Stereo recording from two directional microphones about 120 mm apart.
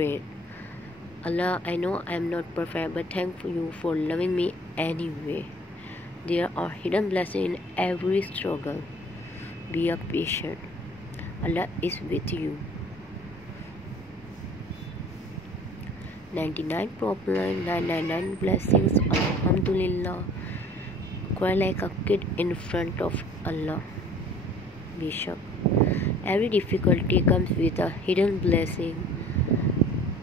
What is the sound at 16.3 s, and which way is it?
Speech, 15° left (ahead or behind).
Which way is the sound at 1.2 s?
10° left (ahead or behind).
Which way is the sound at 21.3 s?
15° left (ahead or behind).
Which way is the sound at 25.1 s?
15° left (ahead or behind).